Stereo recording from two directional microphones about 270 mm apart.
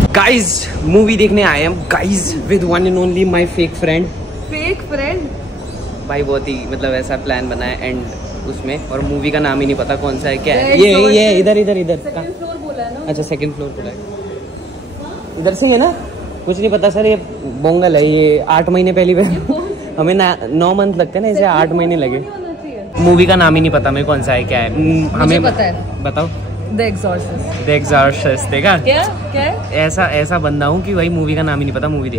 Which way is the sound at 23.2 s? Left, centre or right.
Right.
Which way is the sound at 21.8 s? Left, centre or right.
Centre.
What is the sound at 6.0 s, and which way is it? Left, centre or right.
A man's voice, centre.